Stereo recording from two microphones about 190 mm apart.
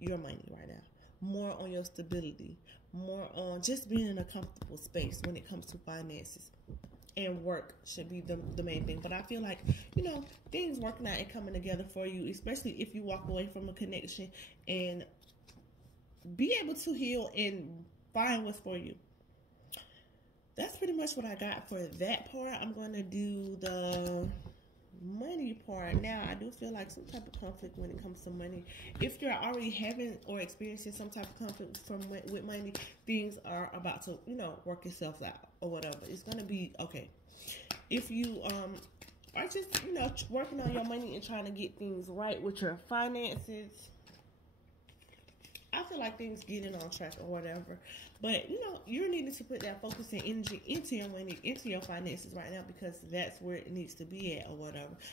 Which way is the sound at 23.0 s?
40° left (ahead or behind).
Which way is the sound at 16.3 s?
45° left (ahead or behind).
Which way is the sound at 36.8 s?
50° left (ahead or behind).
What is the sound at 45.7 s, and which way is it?
Speech, 45° left (ahead or behind).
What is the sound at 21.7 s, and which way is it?
Speech, 60° left (ahead or behind).